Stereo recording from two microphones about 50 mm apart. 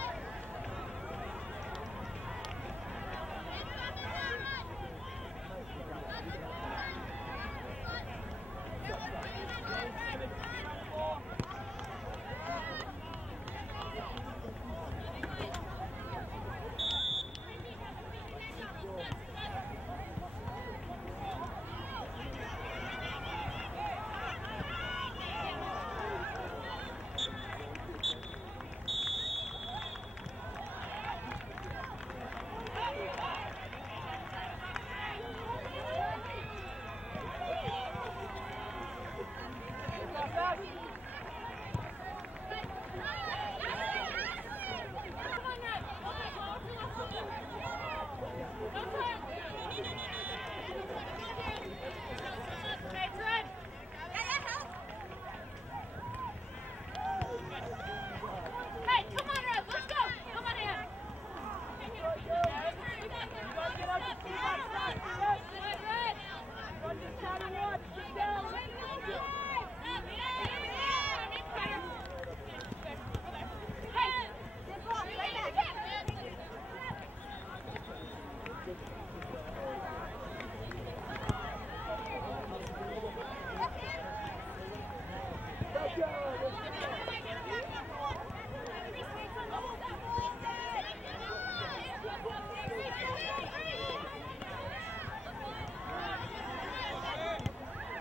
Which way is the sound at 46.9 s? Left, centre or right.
Right.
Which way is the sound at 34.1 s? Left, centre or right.
Centre.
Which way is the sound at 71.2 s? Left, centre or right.
Centre.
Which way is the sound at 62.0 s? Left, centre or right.
Centre.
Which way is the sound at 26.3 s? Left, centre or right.
Centre.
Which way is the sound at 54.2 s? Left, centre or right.
Right.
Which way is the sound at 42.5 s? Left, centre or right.
Right.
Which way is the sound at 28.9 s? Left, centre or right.
Centre.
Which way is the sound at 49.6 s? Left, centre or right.
Right.